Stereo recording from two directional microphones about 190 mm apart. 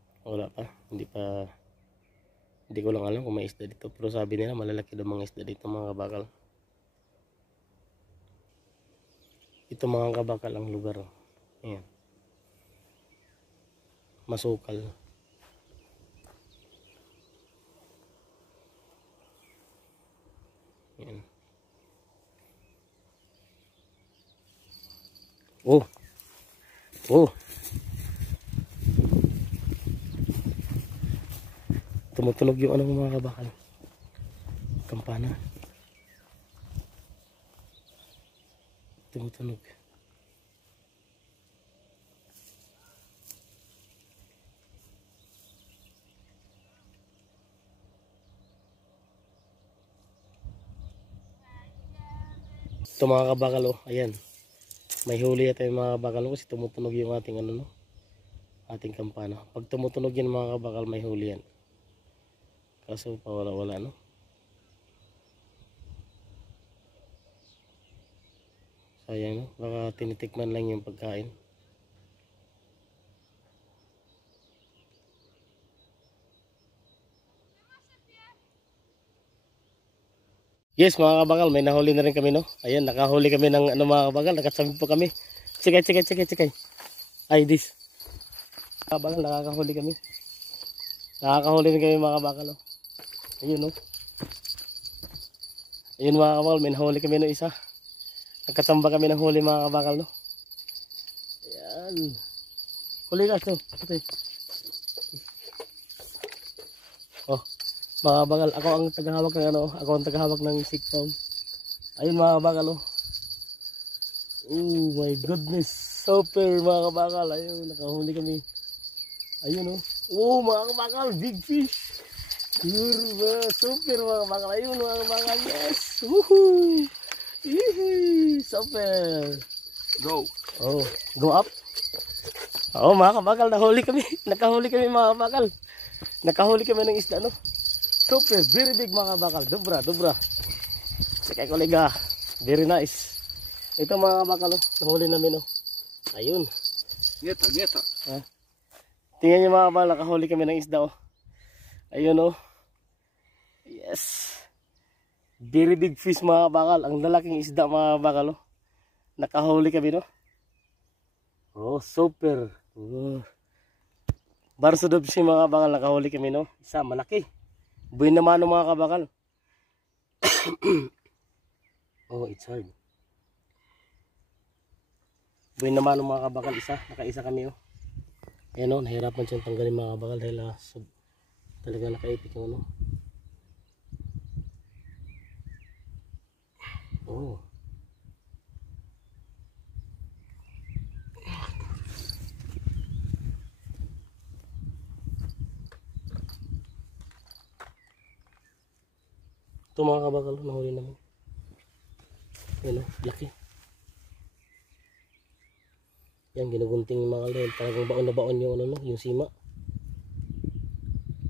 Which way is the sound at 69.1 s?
Centre (ahead or behind).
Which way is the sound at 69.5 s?
5° right (ahead or behind).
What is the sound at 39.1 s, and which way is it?
Speech, centre (ahead or behind).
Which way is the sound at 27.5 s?
65° left (ahead or behind).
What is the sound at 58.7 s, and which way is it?
A man's voice, 5° right (ahead or behind).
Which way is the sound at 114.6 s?
15° right (ahead or behind).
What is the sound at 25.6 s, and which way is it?
Speech, 10° left (ahead or behind).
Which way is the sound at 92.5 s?
Centre (ahead or behind).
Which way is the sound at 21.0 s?
5° left (ahead or behind).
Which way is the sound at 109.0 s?
25° right (ahead or behind).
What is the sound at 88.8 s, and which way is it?
Speech, 5° right (ahead or behind).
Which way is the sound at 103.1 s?
20° right (ahead or behind).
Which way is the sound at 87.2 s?
25° left (ahead or behind).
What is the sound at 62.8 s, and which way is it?
A man's voice, centre (ahead or behind).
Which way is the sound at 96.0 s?
5° right (ahead or behind).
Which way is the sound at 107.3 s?
20° right (ahead or behind).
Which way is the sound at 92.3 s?
25° right (ahead or behind).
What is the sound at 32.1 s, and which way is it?
A man's voice, 5° left (ahead or behind).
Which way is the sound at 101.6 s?
20° right (ahead or behind).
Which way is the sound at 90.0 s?
5° left (ahead or behind).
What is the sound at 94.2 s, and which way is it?
Jingle bell, 5° right (ahead or behind).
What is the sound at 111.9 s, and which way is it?
Speech, 20° right (ahead or behind).